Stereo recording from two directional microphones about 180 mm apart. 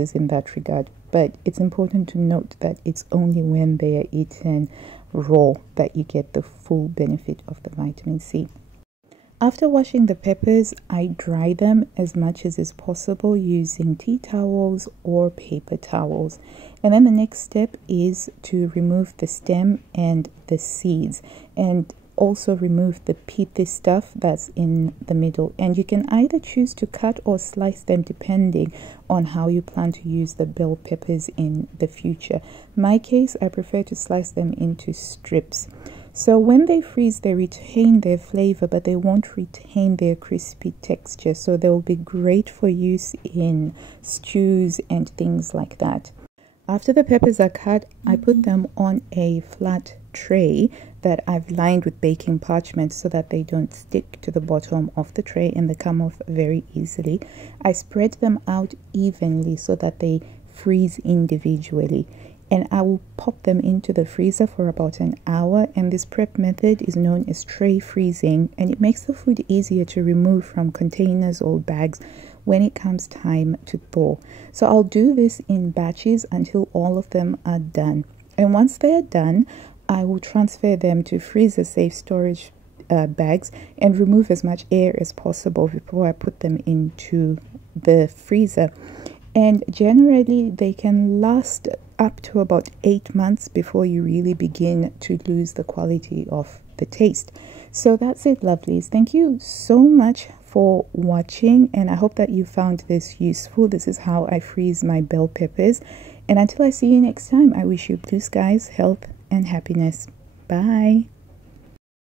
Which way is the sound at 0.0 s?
30° right (ahead or behind).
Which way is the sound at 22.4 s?
30° right (ahead or behind).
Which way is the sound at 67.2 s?
35° right (ahead or behind).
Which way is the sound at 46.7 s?
40° right (ahead or behind).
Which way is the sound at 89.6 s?
35° right (ahead or behind).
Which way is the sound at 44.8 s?
30° right (ahead or behind).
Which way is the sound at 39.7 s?
35° right (ahead or behind).